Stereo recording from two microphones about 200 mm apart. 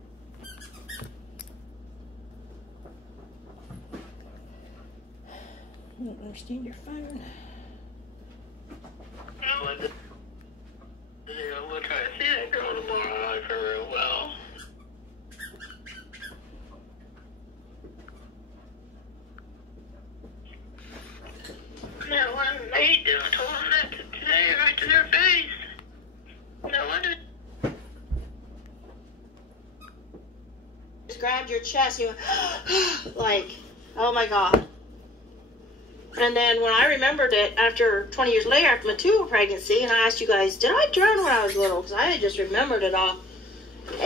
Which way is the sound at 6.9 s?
35° left (ahead or behind).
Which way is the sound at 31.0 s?
45° left (ahead or behind).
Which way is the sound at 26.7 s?
45° left (ahead or behind).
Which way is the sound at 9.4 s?
40° left (ahead or behind).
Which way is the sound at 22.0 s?
45° left (ahead or behind).